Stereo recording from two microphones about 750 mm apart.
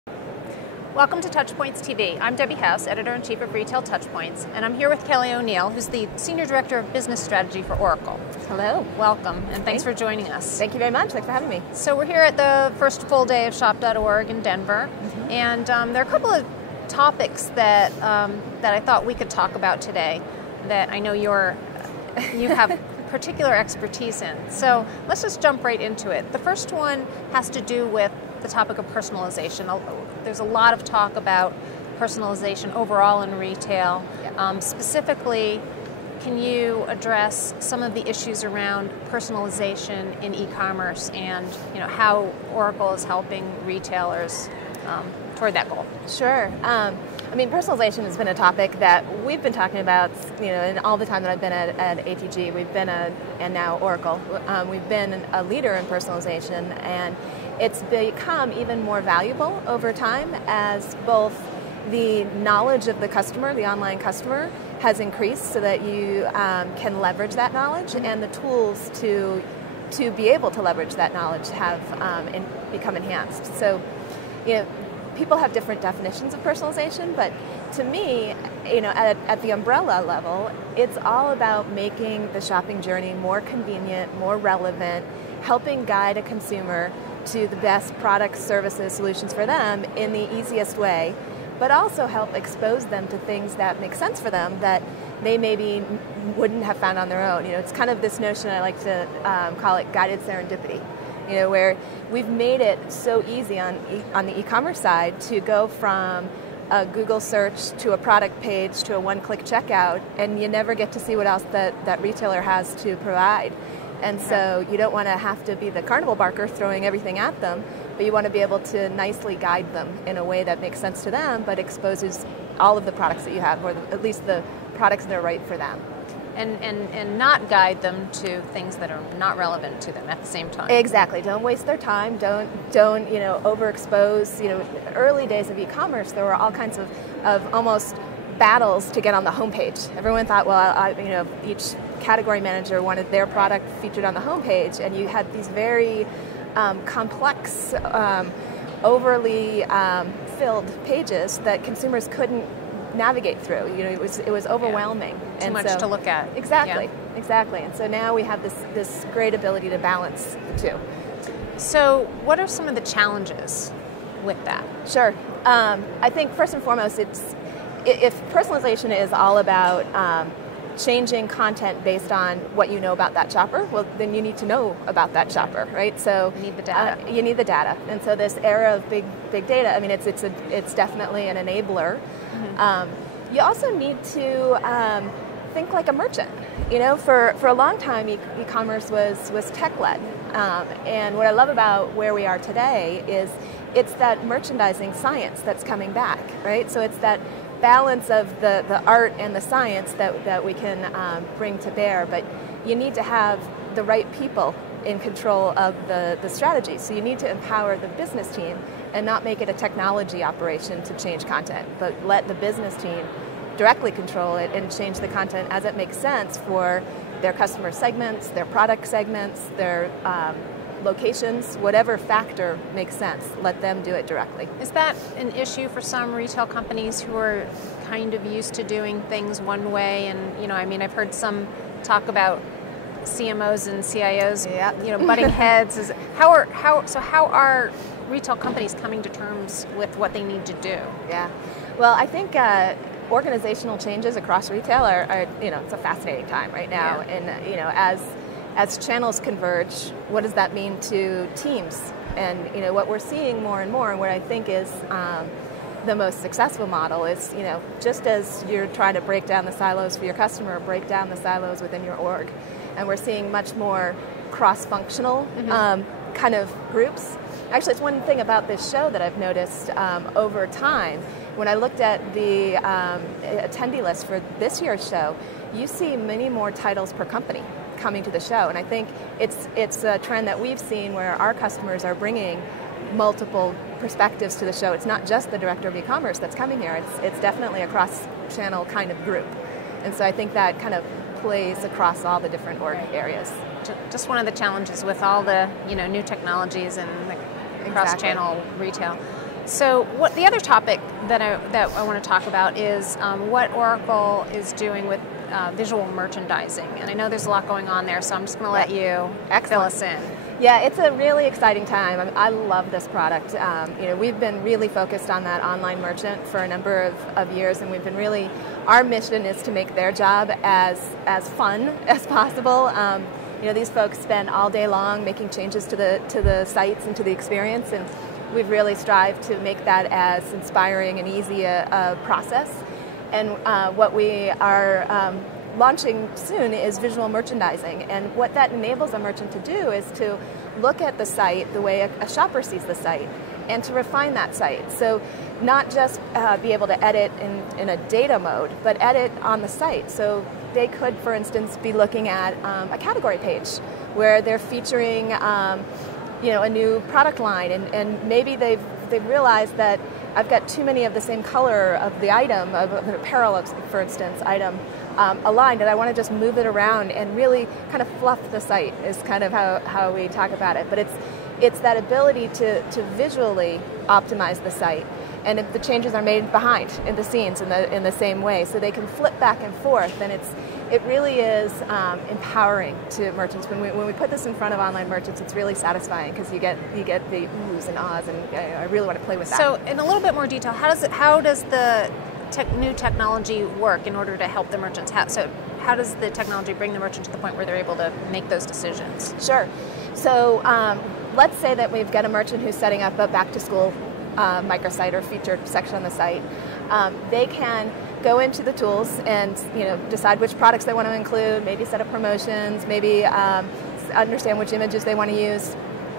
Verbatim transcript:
Welcome to Touchpoints T V. I'm Debbie House, Editor-in-Chief of Retail Touchpoints, and I'm here with Kelly O'Neill, who's the Senior Director of Business Strategy for Oracle. Hello. Welcome, and thanks Thanks for joining us. Thank you very much. Thanks for having me. So we're here at the first full day of shop dot org in Denver, mm-hmm. and um, there are a couple of topics that um, that I thought we could talk about today that I know you're you have particular expertise in. So let's just jump right into it. The first one has to do with the topic of personalization. There's a lot of talk about personalization overall in retail. Yeah. Um, specifically, can you address some of the issues around personalization in e-commerce and you know how Oracle is helping retailers um, toward that goal? Sure. Um, I mean, personalization has been a topic that we've been talking about, you know, in all the time that I've been at, at A T G. We've been a, and now Oracle. Um, we've been a leader in personalization, and it's become even more valuable over time as both the knowledge of the customer, the online customer, has increased so that you um, can leverage that knowledge, mm-hmm. and the tools to to be able to leverage that knowledge have um, in, become enhanced. So, you know, people have different definitions of personalization, but to me, you know, at, at the umbrella level, it's all about making the shopping journey more convenient, more relevant, helping guide a consumer to the best products, services, solutions for them in the easiest way, but also help expose them to things that make sense for them that they maybe wouldn't have found on their own. You know, it's kind of this notion, I like to um, call it guided serendipity, you know, where we've made it so easy on, e on the e-commerce side to go from a Google search to a product page to a one-click checkout, and you never get to see what else that, that retailer has to provide. And so you don't want to have to be the carnival barker throwing everything at them, but you want to be able to nicely guide them in a way that makes sense to them, but exposes all of the products that you have, or the, at least the products that are right for them. And, and, and not guide them to things that are not relevant to them at the same time. Exactly. Don't waste their time. Don't, don't you know, overexpose. You know, early days of e-commerce, there were all kinds of, of almost battles to get on the homepage. Everyone thought, well, I, you know, each category manager wanted their product featured on the homepage, and you had these very um, complex, um, overly um, filled pages that consumers couldn't navigate through. You know, it was it was overwhelming. Yeah. Too and much so, to look at. Exactly, yeah. exactly. And so now we have this this great ability to balance the two. So, what are some of the challenges with that? Sure. Um, I think first and foremost, it's if personalization is all about um, changing content based on what you know about that shopper, well, then you need to know about that shopper, right? So you need the data. Uh, you need the data, and so this era of big big data. I mean, it's it's a it's definitely an enabler. Mm-hmm. um, you also need to um, think like a merchant. You know, for for a long time, e e-commerce was was tech led, um, and what I love about where we are today is it's that merchandising science that's coming back, right? So it's that balance of the, the art and the science that, that we can um, bring to bear, but you need to have the right people in control of the, the strategy. So you need to empower the business team and not make it a technology operation to change content, but let the business team directly control it and change the content as it makes sense for their customer segments, their product segments, their um, locations, whatever factor makes sense. Let them do it directly. Is that an issue for some retail companies who are kind of used to doing things one way? And, you know, I mean, I've heard some talk about C M Os and C I Os, yep. you know, butting heads. Is, how are, how, so how are retail companies coming to terms with what they need to do? Yeah, well, I think uh, organizational changes across retail are, are, you know, it's a fascinating time right now. Yeah. And, you know, as as channels converge, what does that mean to teams? And, you know, what we're seeing more and more, and what I think is um, the most successful model is, you know, just as you're trying to break down the silos for your customer, break down the silos within your org. And we're seeing much more cross-functional mm-hmm. um, kind of groups. Actually, it's one thing about this show that I've noticed um, over time. When I looked at the um, attendee list for this year's show, you see many more titles per company coming to the show. And I think it's, it's a trend that we've seen where our customers are bringing multiple perspectives to the show. It's not just the director of e-commerce that's coming here. It's, it's definitely a cross-channel kind of group. And so I think that kind of plays across all the different org areas. Just one of the challenges with all the, you know, new technologies and the cross-channel exactly. retail. So what the other topic that I, that I want to talk about is um, what Oracle is doing with uh, visual merchandising. And I know there's a lot going on there, so I'm just going to let you Excellent. fill us in. Yeah, it's a really exciting time. I mean, I love this product. Um, you know, we've been really focused on that online merchant for a number of, of years, and we've been really, our mission is to make their job as, as fun as possible. Um, you know, these folks spend all day long making changes to the, to the sites and to the experience, and we've really strived to make that as inspiring and easy a, a process. And uh, what we are um, launching soon is visual merchandising. And what that enables a merchant to do is to look at the site the way a, a shopper sees the site and to refine that site. So not just uh, be able to edit in, in a data mode, but edit on the site. So they could, for instance, be looking at um, a category page where they're featuring um, you know, a new product line, and, and maybe they've, they've realized that I've got too many of the same color of the item, of an apparel, for instance, item um, aligned, and I want to just move it around and really kind of fluff the site is kind of how, how we talk about it. But it's, it's that ability to, to visually optimize the site, and if the changes are made behind in the scenes in the, in the same way, so they can flip back and forth, and it's, it really is um, empowering to merchants. When we, when we put this in front of online merchants, it's really satisfying because you get you get the oohs and ahs, and you know, I really want to play with that. So, in a little bit more detail, how does it? How does the tech, new technology work in order to help the merchants? How, so, how does the technology bring the merchant to the point where they're able to make those decisions? Sure. So, um, let's say that we've got a merchant who's setting up a back-to-school uh, microsite or featured section on the site. Um, they can go into the tools and, you know, decide which products they want to include, maybe set up promotions, maybe um, understand which images they want to use.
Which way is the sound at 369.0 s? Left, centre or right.
Right.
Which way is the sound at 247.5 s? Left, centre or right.
Right.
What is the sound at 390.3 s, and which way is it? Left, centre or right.
A woman's voice, left.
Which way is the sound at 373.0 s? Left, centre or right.
Right.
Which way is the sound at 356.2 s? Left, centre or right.
Right.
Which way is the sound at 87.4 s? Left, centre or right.
Right.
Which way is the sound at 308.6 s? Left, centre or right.
Left.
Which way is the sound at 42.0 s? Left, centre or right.
Left.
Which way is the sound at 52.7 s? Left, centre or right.
Right.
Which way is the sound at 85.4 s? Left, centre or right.
Right.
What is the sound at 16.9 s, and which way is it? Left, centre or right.
A woman's voice, left.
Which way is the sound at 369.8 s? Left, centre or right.
Right.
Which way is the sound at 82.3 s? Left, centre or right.
Right.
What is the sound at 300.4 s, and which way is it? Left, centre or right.
Speech, left.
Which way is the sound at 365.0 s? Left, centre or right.
Right.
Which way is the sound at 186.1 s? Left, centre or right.
Right.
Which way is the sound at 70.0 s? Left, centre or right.
Right.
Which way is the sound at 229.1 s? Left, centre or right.
Left.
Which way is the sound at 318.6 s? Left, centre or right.
Right.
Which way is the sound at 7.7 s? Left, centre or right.
Left.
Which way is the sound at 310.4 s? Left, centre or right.
Right.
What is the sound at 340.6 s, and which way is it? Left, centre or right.
A woman's voice, right.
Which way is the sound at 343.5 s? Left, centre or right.
Right.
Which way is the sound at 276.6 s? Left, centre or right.
Right.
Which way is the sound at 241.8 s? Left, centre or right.
Right.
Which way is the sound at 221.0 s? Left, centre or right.
Right.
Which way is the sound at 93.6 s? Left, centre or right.
Right.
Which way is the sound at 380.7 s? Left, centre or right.
Right.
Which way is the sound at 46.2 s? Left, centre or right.
Right.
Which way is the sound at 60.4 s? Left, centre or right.
Right.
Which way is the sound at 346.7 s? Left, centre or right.
Right.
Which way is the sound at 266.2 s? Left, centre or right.
Right.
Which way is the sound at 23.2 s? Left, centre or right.
Left.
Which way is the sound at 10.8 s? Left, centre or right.
Right.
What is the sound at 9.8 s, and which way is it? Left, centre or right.
A woman's voice, left.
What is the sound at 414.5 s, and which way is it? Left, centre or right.
Speech, right.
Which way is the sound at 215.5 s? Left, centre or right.
Right.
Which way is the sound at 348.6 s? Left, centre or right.
Right.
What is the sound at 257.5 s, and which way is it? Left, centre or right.
A woman's voice, right.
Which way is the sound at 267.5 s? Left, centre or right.
Right.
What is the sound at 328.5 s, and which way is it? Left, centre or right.
A woman's voice, right.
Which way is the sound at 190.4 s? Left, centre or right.
Right.